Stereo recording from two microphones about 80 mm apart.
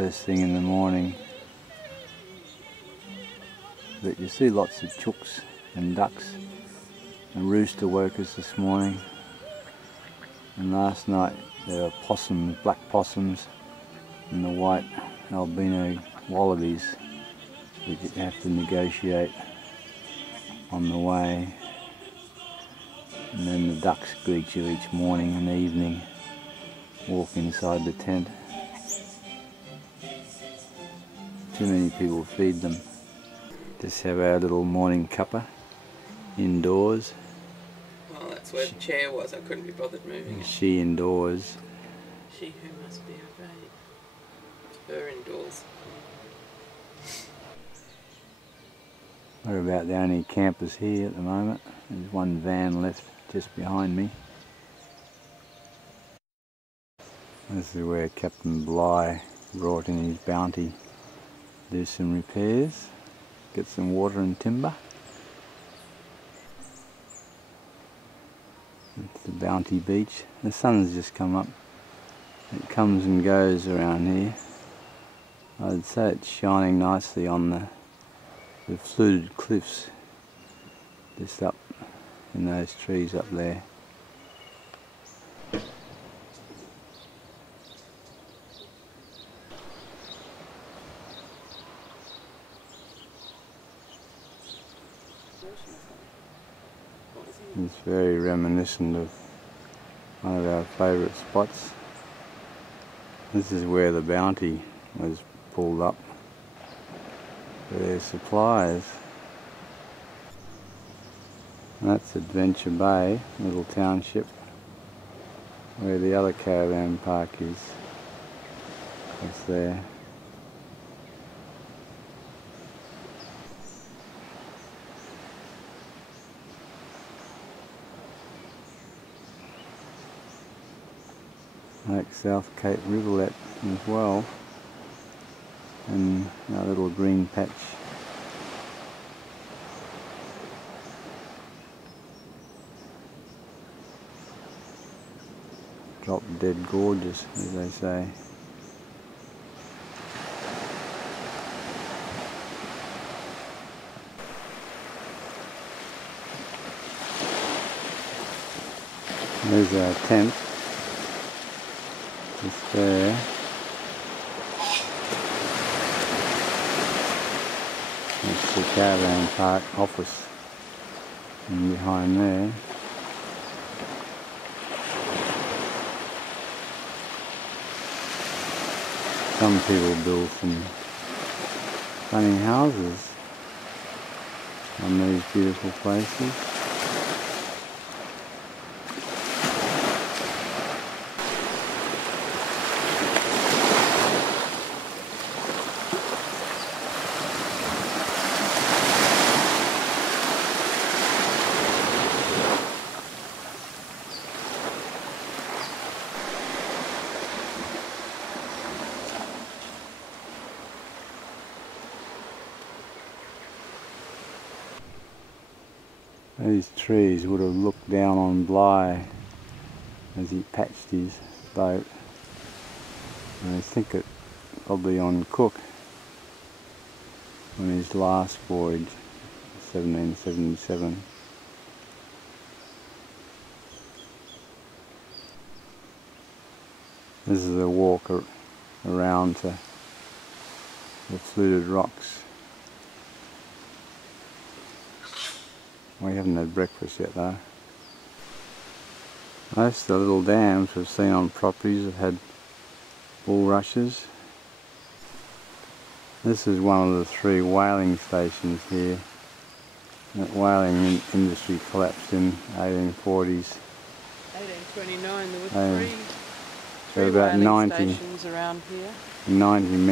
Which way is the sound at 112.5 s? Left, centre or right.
Left.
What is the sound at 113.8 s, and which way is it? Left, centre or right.
Speech, left.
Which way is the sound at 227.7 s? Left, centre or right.
Centre.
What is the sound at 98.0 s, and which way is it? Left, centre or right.
Speech, left.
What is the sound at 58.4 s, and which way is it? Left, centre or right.
Speech, centre.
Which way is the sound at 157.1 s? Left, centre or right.
Centre.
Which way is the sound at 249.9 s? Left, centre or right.
Left.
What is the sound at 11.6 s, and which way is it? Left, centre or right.
Speech, left.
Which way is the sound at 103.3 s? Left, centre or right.
Left.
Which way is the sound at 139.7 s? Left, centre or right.
Centre.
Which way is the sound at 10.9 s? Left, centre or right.
Left.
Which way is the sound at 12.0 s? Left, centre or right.
Left.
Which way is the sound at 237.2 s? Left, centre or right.
Left.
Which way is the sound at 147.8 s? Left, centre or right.
Left.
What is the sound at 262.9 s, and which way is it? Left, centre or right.
Speech, centre.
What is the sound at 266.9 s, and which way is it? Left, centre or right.
Speech, left.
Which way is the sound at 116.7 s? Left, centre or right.
Left.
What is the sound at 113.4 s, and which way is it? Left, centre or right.
Speech, left.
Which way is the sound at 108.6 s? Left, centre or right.
Left.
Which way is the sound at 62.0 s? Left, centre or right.
Left.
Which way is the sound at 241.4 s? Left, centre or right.
Left.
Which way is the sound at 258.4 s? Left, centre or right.
Centre.